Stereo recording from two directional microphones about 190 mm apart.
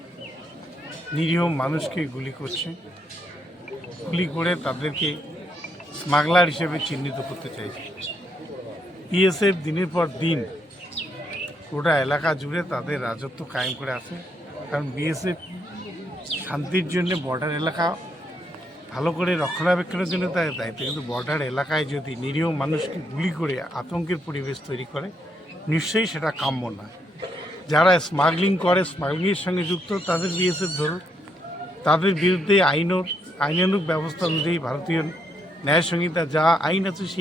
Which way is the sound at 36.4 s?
Centre (ahead or behind).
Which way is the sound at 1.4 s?
5° left (ahead or behind).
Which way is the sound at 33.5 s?
20° left (ahead or behind).